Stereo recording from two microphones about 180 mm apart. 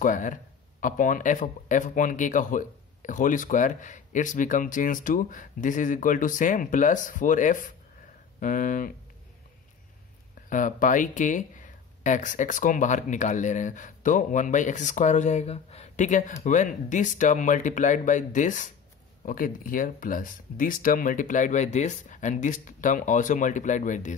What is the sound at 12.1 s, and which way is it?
Speech, 45° left (ahead or behind).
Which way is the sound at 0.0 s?
45° left (ahead or behind).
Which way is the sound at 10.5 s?
45° left (ahead or behind).